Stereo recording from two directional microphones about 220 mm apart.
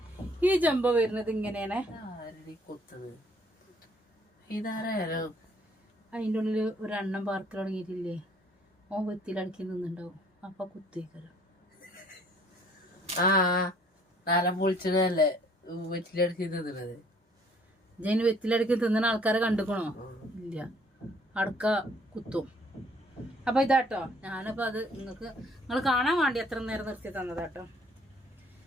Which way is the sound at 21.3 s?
5° right (ahead or behind).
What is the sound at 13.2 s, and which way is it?
Speech, 40° left (ahead or behind).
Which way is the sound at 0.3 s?
10° right (ahead or behind).